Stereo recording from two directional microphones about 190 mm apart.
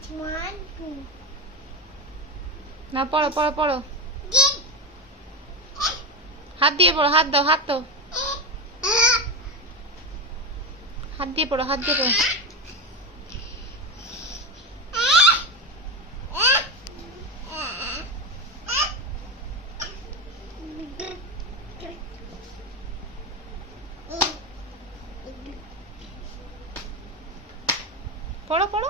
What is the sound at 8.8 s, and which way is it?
Babbling, 5° right (ahead or behind).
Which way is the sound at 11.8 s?
10° right (ahead or behind).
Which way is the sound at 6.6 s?
30° right (ahead or behind).